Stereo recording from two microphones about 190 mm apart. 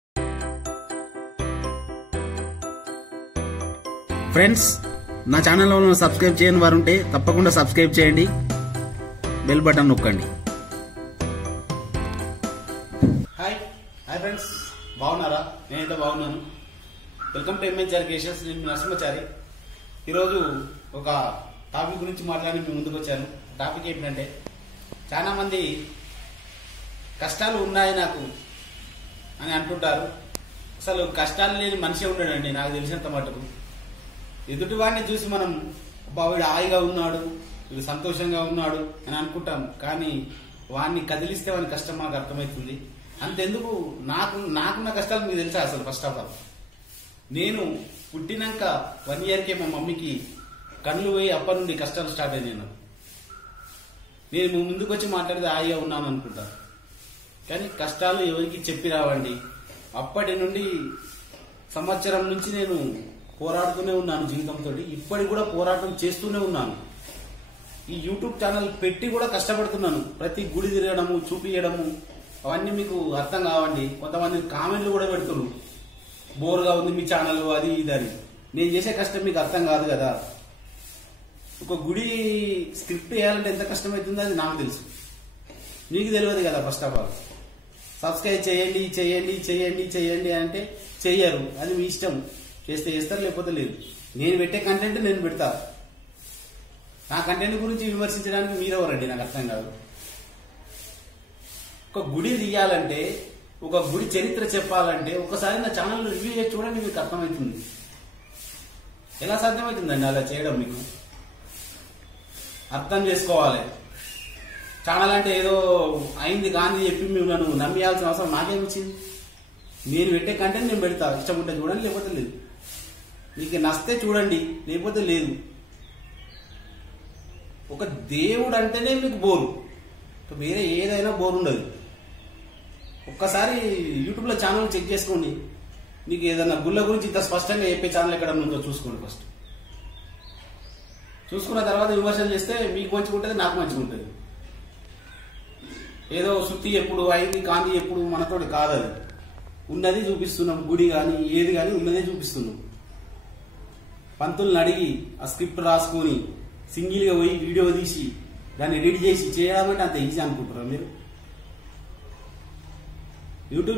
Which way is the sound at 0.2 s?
Centre (ahead or behind).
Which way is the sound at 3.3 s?
Centre (ahead or behind).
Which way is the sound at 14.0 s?
15° left (ahead or behind).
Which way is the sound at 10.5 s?
Centre (ahead or behind).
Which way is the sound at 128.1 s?
10° left (ahead or behind).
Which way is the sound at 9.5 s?
15° left (ahead or behind).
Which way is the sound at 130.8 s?
15° left (ahead or behind).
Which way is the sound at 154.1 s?
10° left (ahead or behind).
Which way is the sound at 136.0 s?
10° left (ahead or behind).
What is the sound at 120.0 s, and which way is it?
A man's voice, 15° left (ahead or behind).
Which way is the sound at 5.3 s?
15° left (ahead or behind).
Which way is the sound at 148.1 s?
10° left (ahead or behind).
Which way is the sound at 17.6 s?
25° left (ahead or behind).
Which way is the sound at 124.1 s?
15° left (ahead or behind).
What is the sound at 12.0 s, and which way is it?
Music, centre (ahead or behind).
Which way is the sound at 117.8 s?
15° left (ahead or behind).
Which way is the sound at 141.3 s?
5° left (ahead or behind).